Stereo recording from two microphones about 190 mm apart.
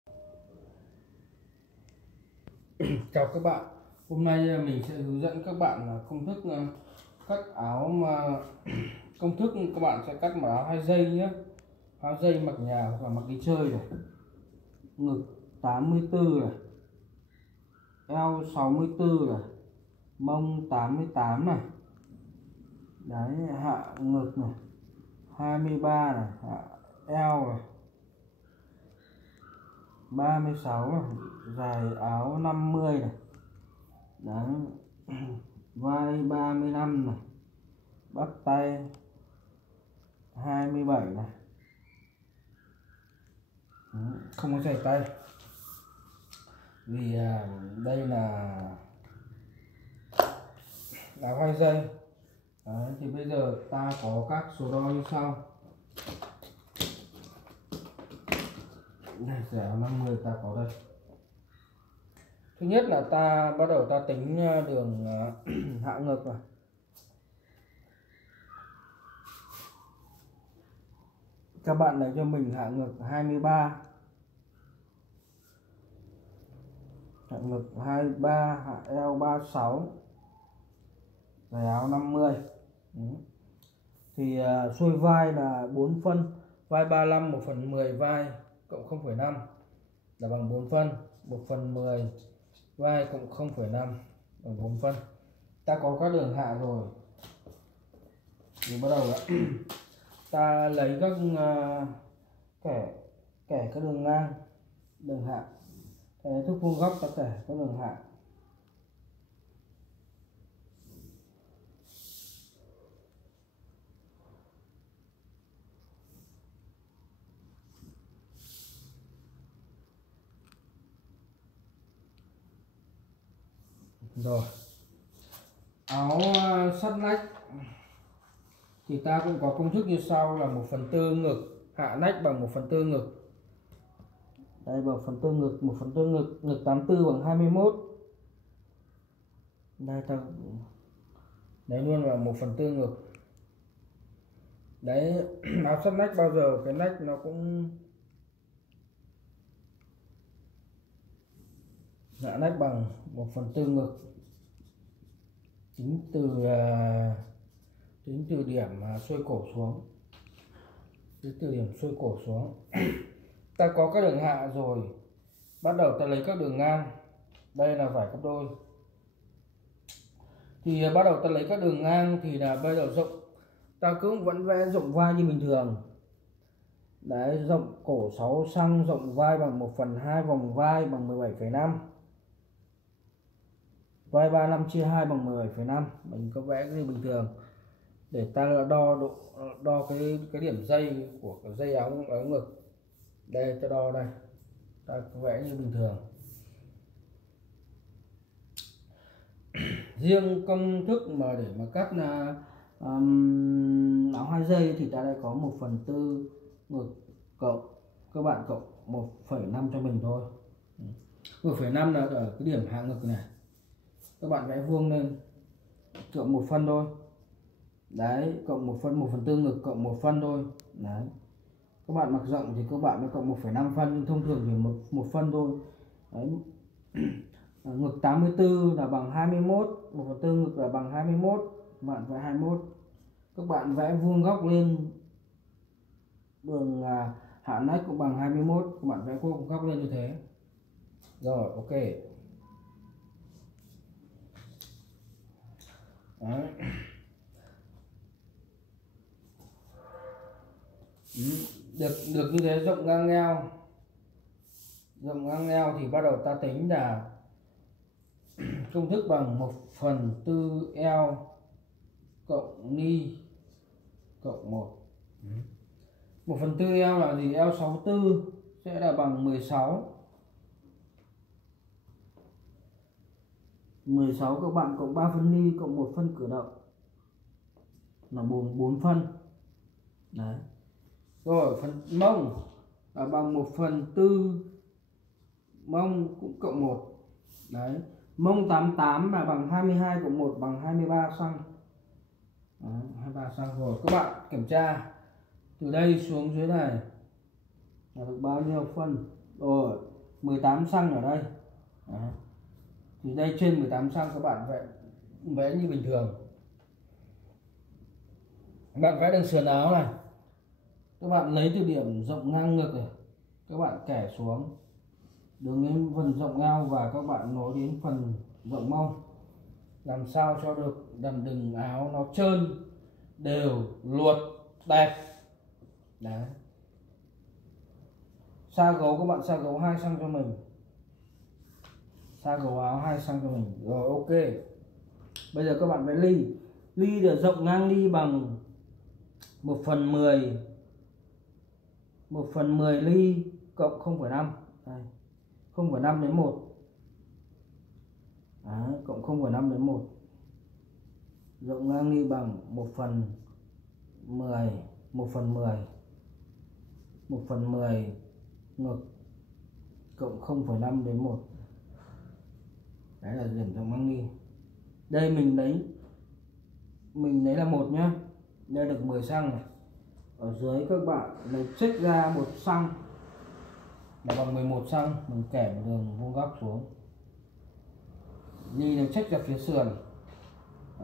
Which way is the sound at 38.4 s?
40° right (ahead or behind).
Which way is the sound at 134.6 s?
35° right (ahead or behind).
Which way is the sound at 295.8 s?
30° right (ahead or behind).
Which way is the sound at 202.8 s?
30° right (ahead or behind).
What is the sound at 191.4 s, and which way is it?
Speech, 55° right (ahead or behind).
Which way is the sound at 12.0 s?
50° right (ahead or behind).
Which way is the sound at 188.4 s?
20° right (ahead or behind).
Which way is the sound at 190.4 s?
65° right (ahead or behind).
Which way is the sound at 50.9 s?
45° right (ahead or behind).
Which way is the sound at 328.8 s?
25° right (ahead or behind).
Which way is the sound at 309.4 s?
40° right (ahead or behind).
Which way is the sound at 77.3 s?
25° right (ahead or behind).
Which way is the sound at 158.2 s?
60° right (ahead or behind).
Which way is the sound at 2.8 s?
55° right (ahead or behind).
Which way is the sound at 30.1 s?
35° right (ahead or behind).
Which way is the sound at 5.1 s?
35° right (ahead or behind).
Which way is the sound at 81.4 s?
30° right (ahead or behind).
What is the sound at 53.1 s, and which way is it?
Speech, 35° right (ahead or behind).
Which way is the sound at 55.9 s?
30° right (ahead or behind).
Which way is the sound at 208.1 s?
30° right (ahead or behind).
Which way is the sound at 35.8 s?
25° right (ahead or behind).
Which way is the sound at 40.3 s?
35° right (ahead or behind).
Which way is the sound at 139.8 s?
35° right (ahead or behind).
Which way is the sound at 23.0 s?
30° right (ahead or behind).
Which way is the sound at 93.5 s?
50° right (ahead or behind).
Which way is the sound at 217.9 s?
30° right (ahead or behind).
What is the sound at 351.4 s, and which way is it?
Speech, 30° right (ahead or behind).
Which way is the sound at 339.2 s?
25° right (ahead or behind).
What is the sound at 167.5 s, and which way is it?
Speech, 40° right (ahead or behind).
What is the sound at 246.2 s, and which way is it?
Speech, 55° right (ahead or behind).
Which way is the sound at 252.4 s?
50° right (ahead or behind).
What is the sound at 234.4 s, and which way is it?
Speech, 40° right (ahead or behind).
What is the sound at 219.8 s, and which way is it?
Speech, 35° right (ahead or behind).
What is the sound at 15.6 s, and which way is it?
Speech, 25° right (ahead or behind).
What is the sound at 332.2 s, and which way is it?
A man's voice, 35° right (ahead or behind).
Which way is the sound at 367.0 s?
35° right (ahead or behind).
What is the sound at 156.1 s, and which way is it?
Speech, 50° right (ahead or behind).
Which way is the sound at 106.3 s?
30° right (ahead or behind).